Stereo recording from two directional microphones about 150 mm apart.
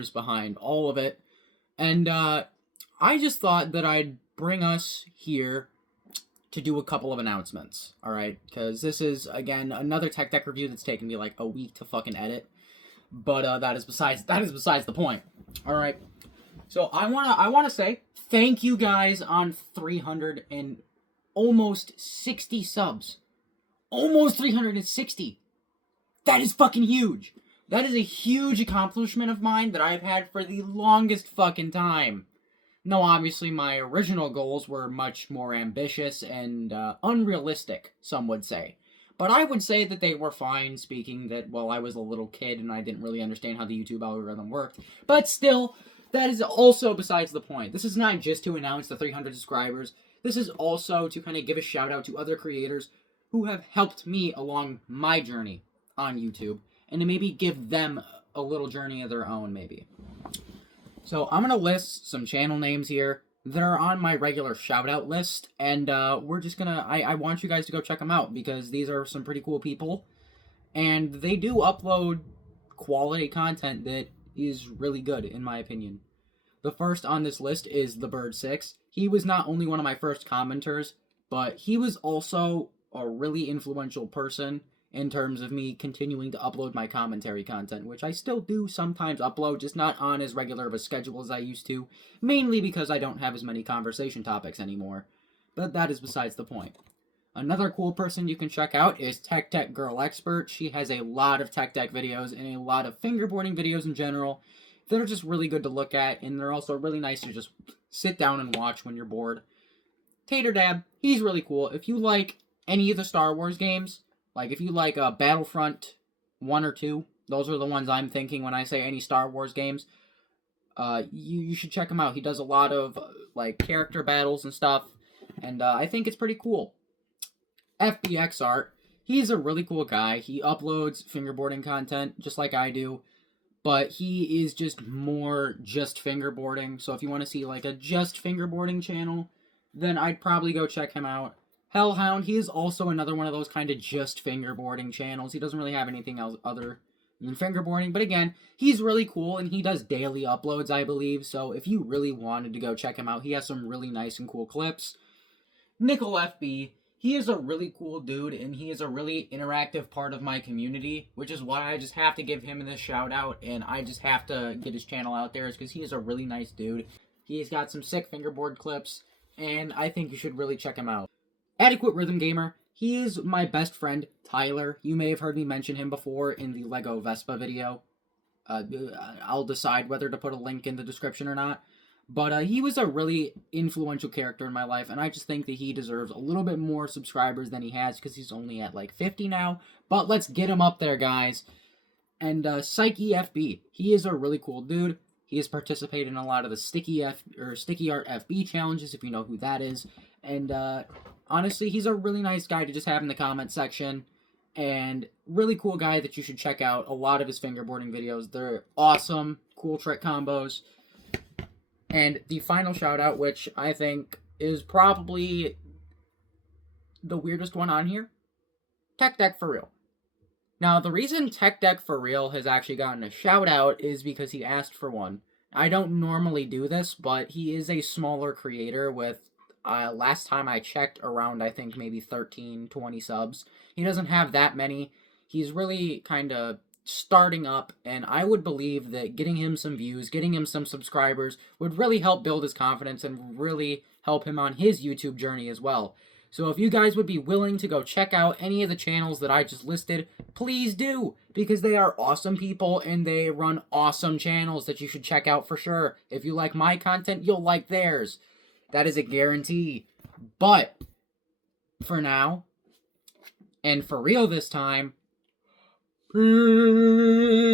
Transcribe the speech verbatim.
behind all of it. And uh, I just thought that I'd bring us here to do a couple of announcements, all right? Because this is, again, another tech deck review that's taken me like a week to fucking edit. But uh, that is besides that is besides the point, all right? So I wanna I wanna say thank you guys on three hundred and almost sixty subs, almost three hundred sixty. That is fucking huge. That is a huge accomplishment of mine that I've had for the longest fucking time. No, obviously my original goals were much more ambitious and uh, unrealistic, some would say. But I would say that they were fine, speaking that, well, I was a little kid and I didn't really understand how the YouTube algorithm worked. But still, that is also besides the point. This is not just to announce the three hundred subscribers. This is also to kind of give a shout out to other creators who have helped me along my journey on YouTube. And to maybe give them a little journey of their own, maybe. So I'm going to list some channel names here that are on my regular shout-out list. And uh, we're just going to... I want you guys to go check them out, because these are some pretty cool people. And they do upload quality content that is really good, in my opinion. The first on this list is The Bird six. He was not only one of my first commenters, but he was also a really influential person in terms of me continuing to upload my commentary content, which I still do sometimes upload, just not on as regular of a schedule as I used to, mainly because I don't have as many conversation topics anymore. But that is besides the point. Another cool person you can check out is Tech Tech Girl Expert. She has a lot of tech deck videos and a lot of fingerboarding videos in general that are just really good to look at, and they're also really nice to just sit down and watch when you're bored. Tater Dab, he's really cool. If you like any of the Star Wars games, like, if you like uh, Battlefront one or two, those are the ones I'm thinking when I say any Star Wars games, uh, you, you should check him out. He does a lot of, uh, like, character battles and stuff, and uh, I think it's pretty cool. F B X Art, he's a really cool guy. He uploads fingerboarding content, just like I do, but he is just more just fingerboarding, so if you want to see, like, a just fingerboarding channel, then I'd probably go check him out. Hellhound, he is also another one of those kind of just fingerboarding channels. He doesn't really have anything else other than fingerboarding. But again, he's really cool, and he does daily uploads, I believe. So if you really wanted to go check him out, he has some really nice and cool clips. Nickel F B, he is a really cool dude, and he is a really interactive part of my community, which is why I just have to give him this shout out, and I just have to get his channel out there, is because he is a really nice dude. He's got some sick fingerboard clips, and I think you should really check him out. Adequate Rhythm Gamer, he is my best friend, Tyler. You may have heard me mention him before in the Lego Vespa video. Uh, I'll decide whether to put a link in the description or not. But uh, he was a really influential character in my life, and I just think that he deserves a little bit more subscribers than he has, because he's only at like fifty now. But let's get him up there, guys. And uh, Psyche F B, he is a really cool dude. He has participated in a lot of the Sticky F or Sticky Art F B challenges, if you know who that is. And uh, honestly, he's a really nice guy to just have in the comment section. And really cool guy that you should check out. A lot of his fingerboarding videos. They're awesome, cool trick combos. And the final shout out, which I think is probably the weirdest one on here, Tech Deck For Real. Now, the reason Tech Deck For Real has actually gotten a shout out is because he asked for one. I don't normally do this, but he is a smaller creator with, uh, last time I checked, around, I think, maybe thirteen, twenty subs. He doesn't have that many. He's really kind of starting up, and I would believe that getting him some views, getting him some subscribers, would really help build his confidence and really help him on his YouTube journey as well. So if you guys would be willing to go check out any of the channels that I just listed, please do, because they are awesome people and they run awesome channels that you should check out for sure. If you like my content, you'll like theirs. That is a guarantee. But for now, and for real this time, peace.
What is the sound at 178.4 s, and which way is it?
Speech, 30° right (ahead or behind).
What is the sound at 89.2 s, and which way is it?
Speech, 30° right (ahead or behind).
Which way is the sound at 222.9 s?
35° right (ahead or behind).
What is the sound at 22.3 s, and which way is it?
Speech, 30° right (ahead or behind).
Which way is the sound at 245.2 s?
35° right (ahead or behind).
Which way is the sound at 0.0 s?
35° right (ahead or behind).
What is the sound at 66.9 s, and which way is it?
Speech, 30° right (ahead or behind).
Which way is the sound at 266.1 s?
35° right (ahead or behind).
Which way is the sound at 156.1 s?
30° right (ahead or behind).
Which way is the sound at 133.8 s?
35° right (ahead or behind).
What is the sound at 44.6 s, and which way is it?
Speech, 35° right (ahead or behind).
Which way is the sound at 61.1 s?
35° right (ahead or behind).